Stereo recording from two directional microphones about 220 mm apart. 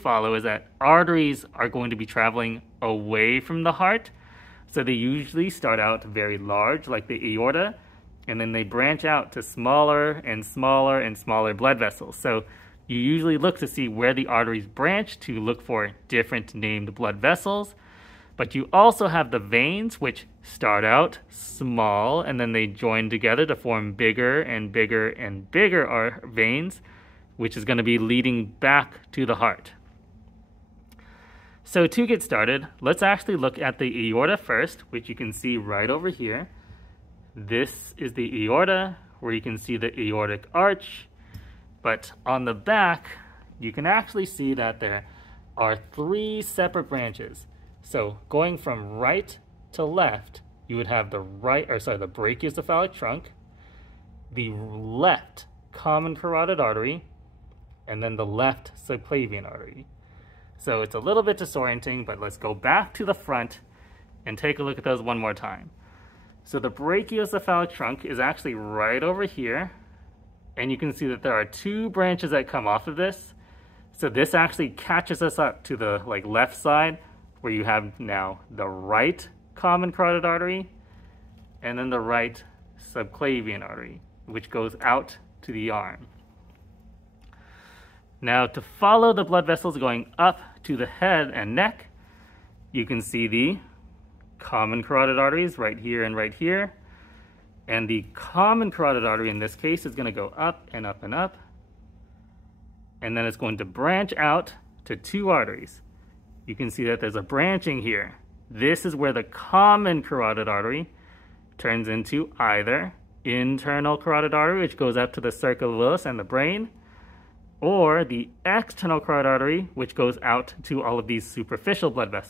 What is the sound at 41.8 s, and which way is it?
Speech, centre (ahead or behind).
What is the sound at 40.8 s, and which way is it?
Music, 5° left (ahead or behind).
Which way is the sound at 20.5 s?
5° left (ahead or behind).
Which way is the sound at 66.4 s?
15° left (ahead or behind).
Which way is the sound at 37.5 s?
5° left (ahead or behind).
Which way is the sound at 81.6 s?
5° left (ahead or behind).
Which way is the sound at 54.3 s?
20° right (ahead or behind).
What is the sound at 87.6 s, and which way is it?
A man's voice, 5° left (ahead or behind).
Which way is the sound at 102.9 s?
5° left (ahead or behind).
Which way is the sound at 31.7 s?
Centre (ahead or behind).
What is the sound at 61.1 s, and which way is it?
Speech, 20° right (ahead or behind).